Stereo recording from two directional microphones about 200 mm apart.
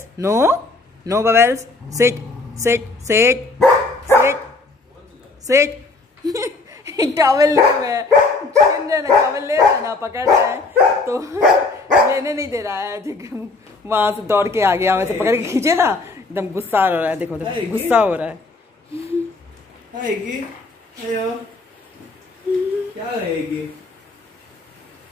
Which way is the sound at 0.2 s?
15° right (ahead or behind).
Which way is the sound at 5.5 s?
15° right (ahead or behind).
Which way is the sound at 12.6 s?
15° right (ahead or behind).